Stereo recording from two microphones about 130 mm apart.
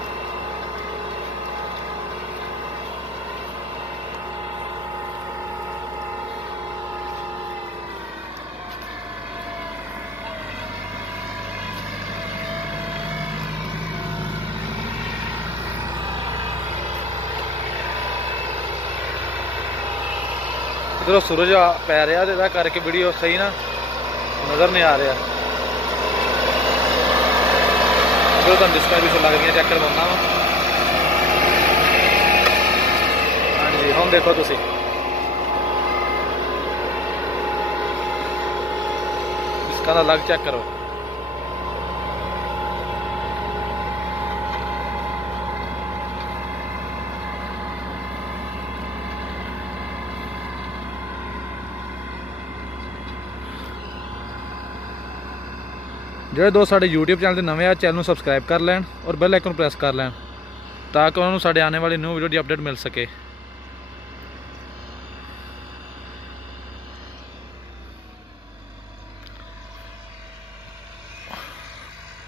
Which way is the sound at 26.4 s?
20° right (ahead or behind).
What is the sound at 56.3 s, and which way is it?
Speech, 5° right (ahead or behind).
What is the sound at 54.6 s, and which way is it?
Vehicle, 20° right (ahead or behind).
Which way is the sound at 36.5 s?
20° right (ahead or behind).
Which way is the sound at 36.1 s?
35° right (ahead or behind).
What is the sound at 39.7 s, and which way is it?
Speech, 15° right (ahead or behind).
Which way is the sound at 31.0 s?
75° right (ahead or behind).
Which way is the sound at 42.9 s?
5° right (ahead or behind).